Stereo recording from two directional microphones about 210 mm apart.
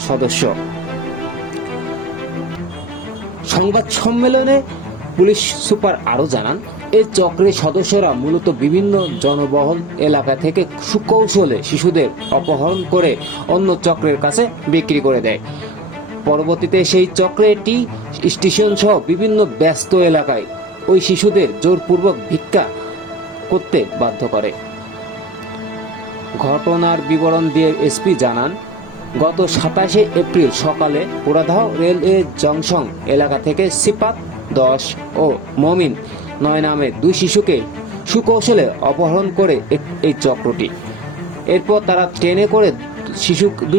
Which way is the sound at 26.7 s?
35° right (ahead or behind).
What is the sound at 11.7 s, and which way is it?
Speech, 50° right (ahead or behind).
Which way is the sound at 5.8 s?
40° right (ahead or behind).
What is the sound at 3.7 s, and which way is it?
Speech, 40° right (ahead or behind).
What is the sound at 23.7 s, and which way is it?
Speech, 35° right (ahead or behind).